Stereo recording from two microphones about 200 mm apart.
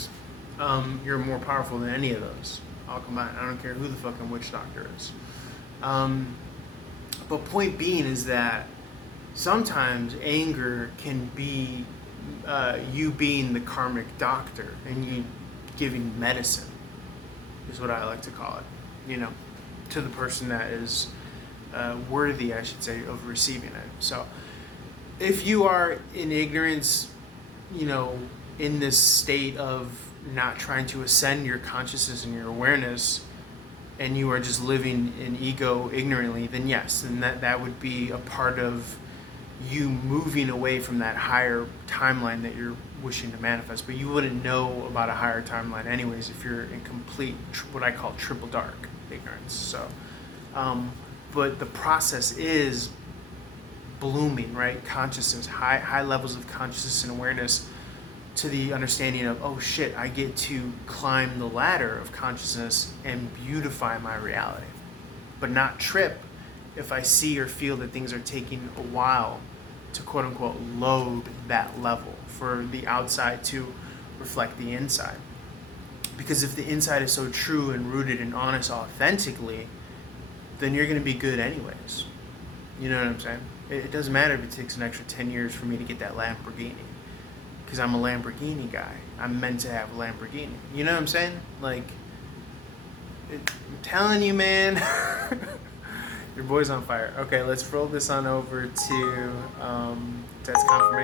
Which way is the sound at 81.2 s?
5° right (ahead or behind).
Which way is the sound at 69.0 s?
10° right (ahead or behind).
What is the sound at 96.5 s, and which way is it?
Speech, 15° right (ahead or behind).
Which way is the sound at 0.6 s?
15° right (ahead or behind).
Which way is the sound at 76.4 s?
10° right (ahead or behind).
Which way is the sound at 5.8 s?
15° right (ahead or behind).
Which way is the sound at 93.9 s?
10° right (ahead or behind).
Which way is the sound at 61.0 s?
10° right (ahead or behind).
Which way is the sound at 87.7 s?
10° right (ahead or behind).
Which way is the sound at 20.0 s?
5° right (ahead or behind).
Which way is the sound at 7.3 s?
20° right (ahead or behind).